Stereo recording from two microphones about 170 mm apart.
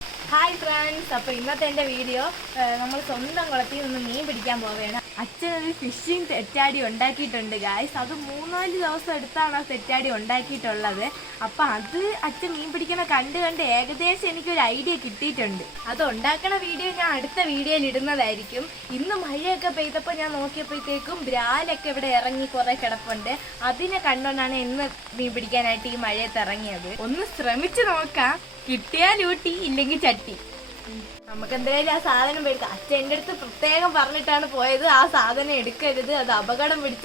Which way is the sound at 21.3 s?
10° left (ahead or behind).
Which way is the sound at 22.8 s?
15° left (ahead or behind).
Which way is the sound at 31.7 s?
20° left (ahead or behind).